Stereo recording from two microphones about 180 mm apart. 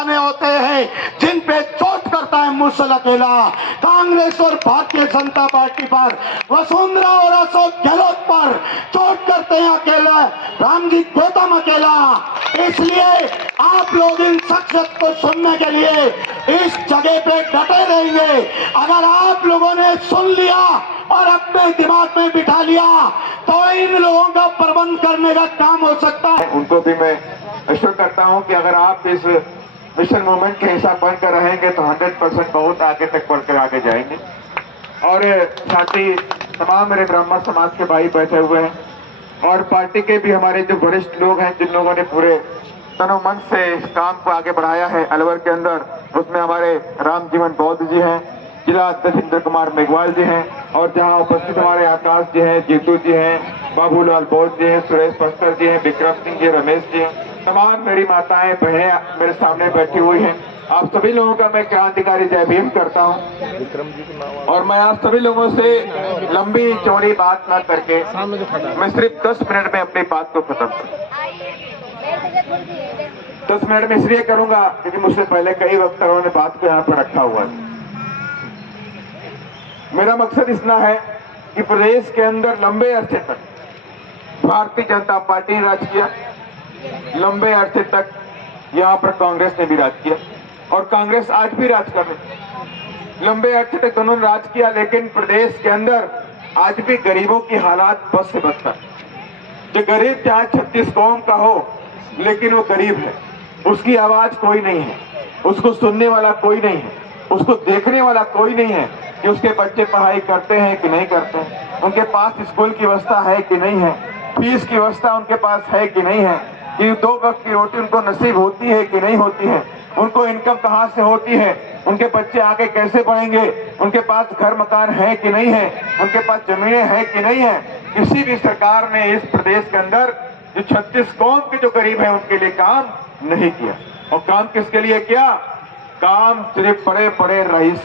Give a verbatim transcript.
होते हैं जिन पे चोट करता है मुसल अकेला। कांग्रेस और भारतीय जनता पार्टी पर, वसुंधरा और अशोक गहलोत पर चोट करते हैं अकेला रामजीत गौतम अकेला। इसलिए आप लोग इन शख्सियत को सुनने के लिए इस जगह पे डटे रहेंगे। अगर आप लोगों ने सुन लिया और अपने दिमाग में बिठा लिया तो इन लोगों का प्रबंध करने का काम हो सकता है। उनको भी मैं अश्योर करता हूं कि अगर आप इस मिशन मूवमेंट के हिसाब बनकर रहेंगे तो हंड्रेड परसेंट बहुत आगे तक बढ़कर आगे जाएंगे। और साथ ही तमाम मेरे ब्राह्मण समाज के भाई बैठे हुए हैं और पार्टी के भी हमारे जो वरिष्ठ लोग हैं, जिन लोगों ने पूरे तनो मन से इस काम को आगे बढ़ाया है अलवर के अंदर, उसमें हमारे राम जीवन बौद्ध जी हैं, जिला अध्यक्ष इंद्र कुमार मेघवाल जी हैं और जहां उपस्थित हमारे आकाश जी हैं, जीतू जी हैं, बाबूलाल बौद्ध जी हैं, सुरेश पस्तर जी हैं, विक्रम सिंह जी, रमेश जी हैं, तमाम मेरी माताएं बहनें मेरे सामने बैठी हुई हैं। आप सभी लोगों का मैं क्रांतिकारी जय भीम करता हूं और मैं आप सभी लोगों से लंबी चौड़ी बात न करके मैं सिर्फ दस मिनट में अपनी बात को खत्म करूं। दस मिनट में इसलिए करूंगा क्योंकि मुझसे पहले कई वक्ताओं ने बात को यहाँ पर रखा हुआ है। मेरा मकसद इतना है कि प्रदेश के अंदर लंबे अरसे तक भारतीय जनता पार्टी ने राज किया, लंबे अरसे तक यहाँ पर कांग्रेस ने भी राज किया और कांग्रेस आज भी राज कर रही। लंबे अरसे तक दोनों ने राज किया, लेकिन प्रदेश के अंदर आज भी गरीबों की हालात बस से बदतर। जो गरीब चाहे छत्तीस कौम का हो लेकिन वो गरीब है, उसकी आवाज कोई नहीं है, उसको सुनने वाला कोई नहीं है, उसको देखने वाला कोई नहीं है कि उसके बच्चे पढ़ाई करते हैं कि नहीं करते हैं, उनके पास स्कूल की व्यवस्था है कि नहीं है, फीस की व्यवस्था उनके पास है कि नहीं है, कि दो वक्त की रोटी उनको नसीब होती है कि नहीं होती है, उनको इनकम कहाँ से होती है, उनके बच्चे आगे कैसे बढ़ेंगे, उनके पास घर मकान है कि नहीं है, उनके पास जमीनें हैं कि नहीं है। किसी भी सरकार ने इस प्रदेश के अंदर जो छत्तीस कौम के जो गरीब है उनके लिए काम नहीं किया। और काम किसके लिए किया? काम सिर्फ बड़े बड़े रईस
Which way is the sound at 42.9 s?
20° left (ahead or behind).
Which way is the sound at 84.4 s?
30° left (ahead or behind).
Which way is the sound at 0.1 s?
20° right (ahead or behind).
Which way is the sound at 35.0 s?
50° left (ahead or behind).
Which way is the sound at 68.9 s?
15° left (ahead or behind).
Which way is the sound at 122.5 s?
30° left (ahead or behind).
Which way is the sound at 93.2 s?
35° left (ahead or behind).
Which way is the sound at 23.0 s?
45° left (ahead or behind).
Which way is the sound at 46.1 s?
5° right (ahead or behind).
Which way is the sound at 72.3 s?
65° right (ahead or behind).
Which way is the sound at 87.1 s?
30° left (ahead or behind).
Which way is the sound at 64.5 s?
35° left (ahead or behind).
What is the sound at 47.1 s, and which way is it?
A man's voice, 10° left (ahead or behind).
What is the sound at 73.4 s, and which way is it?
A man's voice, 35° left (ahead or behind).